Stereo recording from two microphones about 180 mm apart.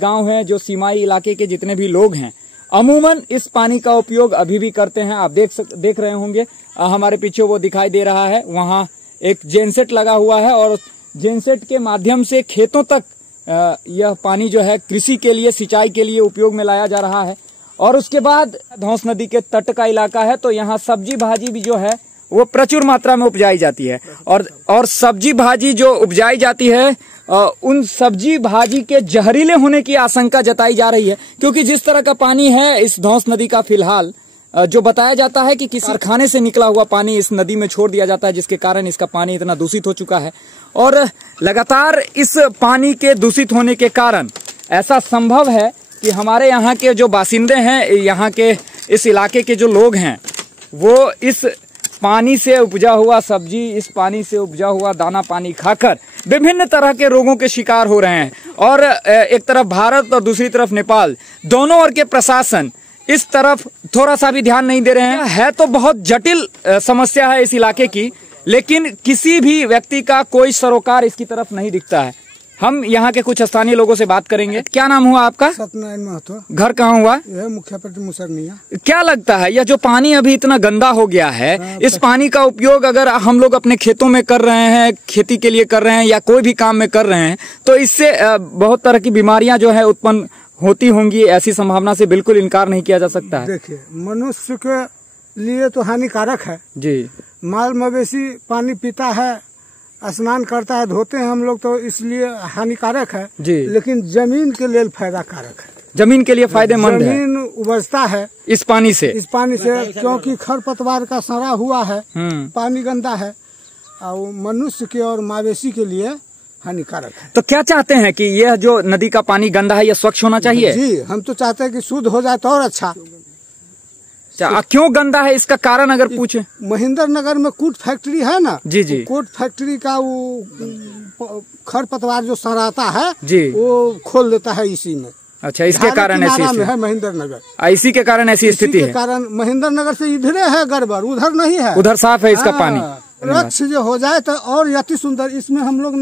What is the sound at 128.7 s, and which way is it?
A man's voice, 10° right (ahead or behind).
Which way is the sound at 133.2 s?
10° right (ahead or behind).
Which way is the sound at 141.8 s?
10° right (ahead or behind).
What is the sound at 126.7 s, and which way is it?
A man's voice, centre (ahead or behind).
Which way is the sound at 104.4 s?
Centre (ahead or behind).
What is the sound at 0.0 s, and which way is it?
Speech, 25° left (ahead or behind).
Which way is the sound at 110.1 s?
15° right (ahead or behind).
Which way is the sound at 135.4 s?
10° right (ahead or behind).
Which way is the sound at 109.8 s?
30° right (ahead or behind).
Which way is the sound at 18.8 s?
Centre (ahead or behind).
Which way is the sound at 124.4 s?
5° right (ahead or behind).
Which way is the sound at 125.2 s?
10° right (ahead or behind).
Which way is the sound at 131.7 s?
Centre (ahead or behind).